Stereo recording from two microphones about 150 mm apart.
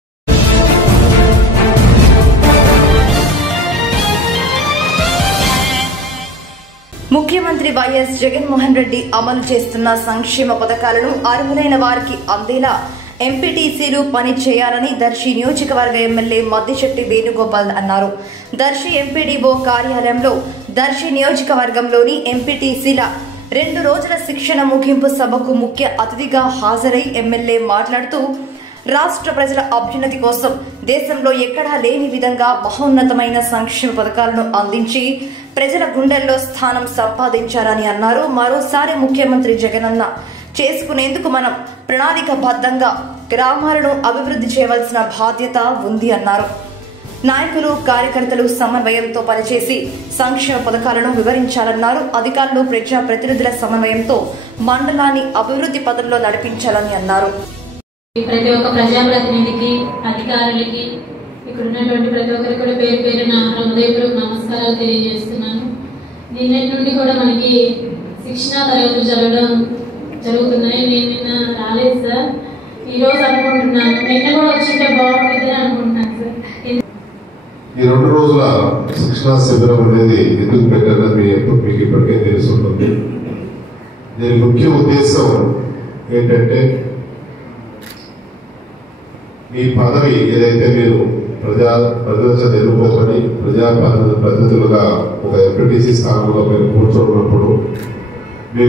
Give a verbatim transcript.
ముఖ్యమంత్రి వైఎస్ జగన్మోహన్ రెడ్డి అమలు చేస్తున్న సంక్షేమ పథకాలను అర్హులైన వారికి అందేలా ఎంపీటీసీలు పని చేయాలని దర్శి నియోజకవర్గ ఎమ్మెల్యే మద్దిశెట్టి వేణుగోపాల్ అన్నారు. దర్శి ఎంపీడీఓ కార్యాలయంలో దర్శి నియోజకవర్గంలోని ఎంపీటీసీల రెండు రోజుల శిక్షణ ముగింపు సభకు ముఖ్య అతిథిగా హాజరై ఎమ్మెల్యే మాట్లాడుతూ రాష్ట్ర ప్రజల అభ్యున్నతి కోసం దేశంలో ఎక్కడా లేని విధంగా మహోన్నతమైన సంక్షేమ పథకాలను అందించి ప్రజల గుండెల్లో స్థానం సంపాదించారని అన్నారు. మరోసారి ముఖ్యమంత్రి జగనన్న చేసుకునేందుకు మనం ప్రణాళికబద్ధంగా గ్రామాలను అభివృద్ధి చేయవలసిన బాధ్యత ఉంది అన్నారు. నాయకులు కార్యకర్తలు సమన్వయంతో పనిచేసి సంక్షేమ పథకాలను వివరించాలన్నారు. అధికారులు ప్రజా ప్రతినిధుల సమన్వయంతో మండలాన్ని అభివృద్ధి పథంలో నడిపించాలని అన్నారు. ప్రతి ఒక్క ప్రజాప్రతినిధికి అధికారులకి ఇక్కడ ఉన్నటువంటి ప్రతి ఒక్కరికి కూడా పేరు పేరున హృదయపూర్వక నమస్కారాలు తెలియజేస్తున్నాను. నిన్నటి నుండి కూడా మనకి శిక్షణ తరగతులు జరగడం జరుగుతున్నాయి. నేను నిన్న రాలేదు సార్, ఈరోజు అనుకుంటున్నాను నిన్న కూడా వచ్చింటే బాగుంటుంది అనుకుంటున్నాను సార్. ఈ రెండు రోజుల శిక్షణ శిబిరం అనేది ఎందుకు పెట్టారని మీకు ఇప్పటికే తెలిసి ఉంటుంది. దీని ముఖ్య ఉద్దేశం ఏంటంటే మీ పదవి ఏదైతే మీరు ప్రజా ప్రజల ఎన్నుకోబడి ప్రజా ప్రతినిధులుగా ఒక ఎంపీటీసీ స్థానంలో మీరు కూర్చోన్నప్పుడు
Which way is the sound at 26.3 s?
20° right (ahead or behind).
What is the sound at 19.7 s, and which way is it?
A woman's voice, 25° right (ahead or behind).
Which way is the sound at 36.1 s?
25° right (ahead or behind).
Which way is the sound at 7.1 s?
15° right (ahead or behind).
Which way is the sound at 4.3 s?
Centre (ahead or behind).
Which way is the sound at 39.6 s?
25° right (ahead or behind).